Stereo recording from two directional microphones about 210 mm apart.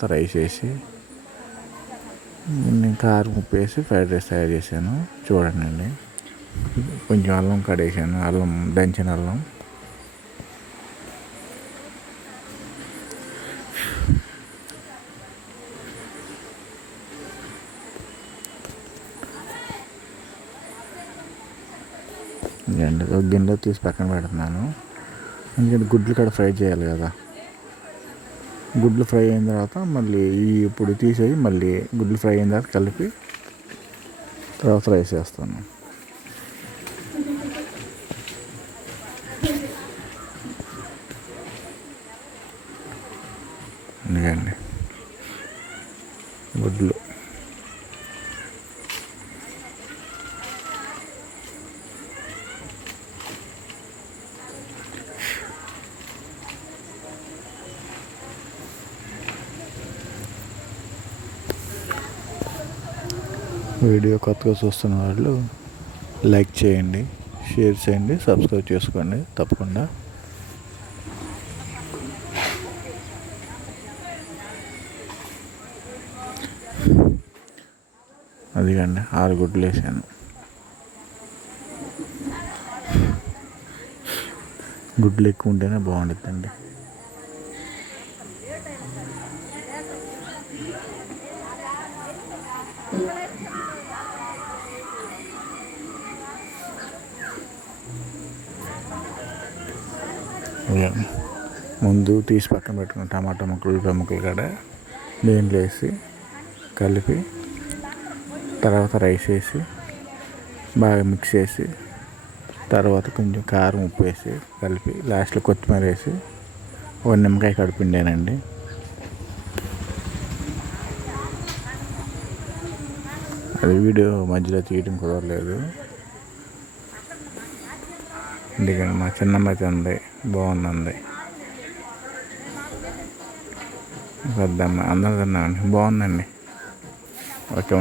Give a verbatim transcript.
Rice వేసి కారం ఉప్పు వేసి ఫ్రైడ్ రైస్ తయారు చేశాను. చూడండి, కొంచెం అల్లం కడిగేసాను, అల్లం దంచిన అల్లం. ఒక గిన్నెలో తీసి పక్కన పెడుతున్నాను. ఎందుకంటే గుడ్లు కూడా ఫ్రై చేయాలి కదా. గుడ్లు ఫ్రై అయిన తర్వాత మళ్ళీ ఈ ఇప్పుడు తీసేసి మళ్ళీ గుడ్లు ఫ్రై అయిన తర్వాత కలిపి తర్వాత రైస్ వేస్తాను. ఎందుకండి గుడ్లు వీడియో కొత్తగా చూస్తున్న వాళ్ళు లైక్ చేయండి, షేర్ చేయండి, సబ్స్క్రైబ్ చేసుకోండి తప్పకుండా. అదిగండి ఆరు గుడ్లు వేసాను. గుడ్లు ఎక్కువ ఉంటేనే బాగుంటుందండి. ముందు తీసి పక్కన పెట్టుకుని టమాటా ముక్కలు ఉల్లిపాయ ముక్కలు కూడా దీంట్లో వేసి కలిపి తర్వాత రైస్ వేసి బాగా మిక్స్ చేసి తర్వాత కొంచెం కారం ఉప్పు వేసి కలిపి లాస్ట్లో కొత్తిమీర వేసి ఒక నిమ్మకాయ కడిపిండానండి. అది వీడియో మధ్యలో తీయడం కుదరలేదు. ఎందుకంటే మా చిన్నమ్మాయి తింది, బాగుందండి. పెద్దమ్మాయి అందరూ తిన్నామండి, బాగుందండి. ఓకే.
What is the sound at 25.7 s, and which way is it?
Speech, 20° right (ahead or behind).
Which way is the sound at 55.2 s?
40° right (ahead or behind).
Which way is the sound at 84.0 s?
30° right (ahead or behind).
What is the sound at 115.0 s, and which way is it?
Speech, 25° right (ahead or behind).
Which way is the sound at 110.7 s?
25° right (ahead or behind).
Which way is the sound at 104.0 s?
15° right (ahead or behind).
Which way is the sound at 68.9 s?
40° right (ahead or behind).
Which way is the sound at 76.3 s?
20° right (ahead or behind).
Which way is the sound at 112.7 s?
30° right (ahead or behind).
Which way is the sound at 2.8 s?
30° right (ahead or behind).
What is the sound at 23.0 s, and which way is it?
Speech, 25° right (ahead or behind).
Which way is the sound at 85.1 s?
35° right (ahead or behind).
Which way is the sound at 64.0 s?
35° right (ahead or behind).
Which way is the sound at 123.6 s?
35° right (ahead or behind).